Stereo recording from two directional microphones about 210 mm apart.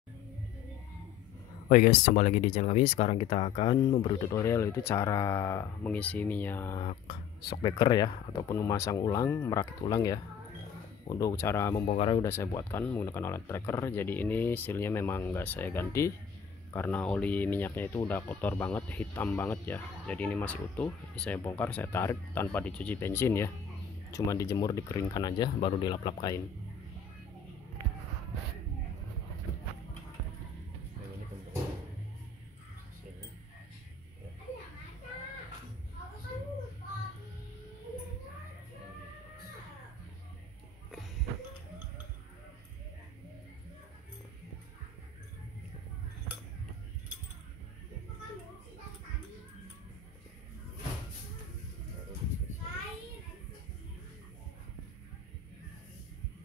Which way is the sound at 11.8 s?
30° left (ahead or behind).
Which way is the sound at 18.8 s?
5° left (ahead or behind).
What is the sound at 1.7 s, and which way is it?
Speech, 40° left (ahead or behind).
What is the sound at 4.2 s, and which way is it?
Speech, 15° left (ahead or behind).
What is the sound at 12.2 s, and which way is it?
Speech, 15° left (ahead or behind).